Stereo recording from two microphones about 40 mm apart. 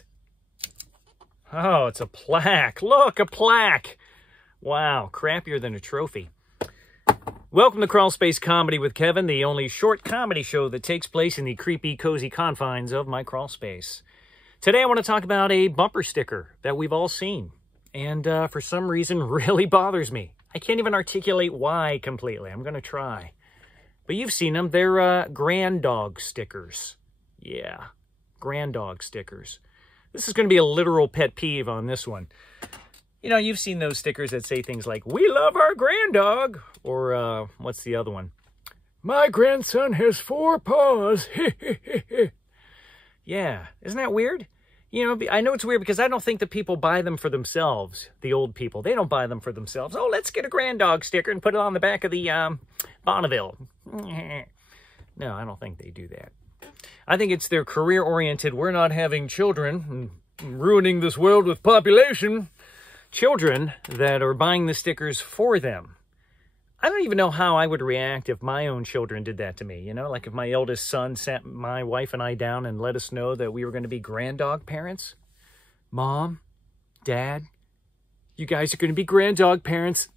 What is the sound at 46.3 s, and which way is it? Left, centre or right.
Speech, left.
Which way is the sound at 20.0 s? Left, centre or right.
Left.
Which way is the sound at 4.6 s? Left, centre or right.
Left.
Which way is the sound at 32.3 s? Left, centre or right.
Left.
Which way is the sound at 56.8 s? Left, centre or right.
Centre.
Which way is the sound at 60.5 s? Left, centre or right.
Left.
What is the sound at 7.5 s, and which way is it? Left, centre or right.
Speech, left.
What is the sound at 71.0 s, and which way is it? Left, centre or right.
Speech, left.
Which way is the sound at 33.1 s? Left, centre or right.
Left.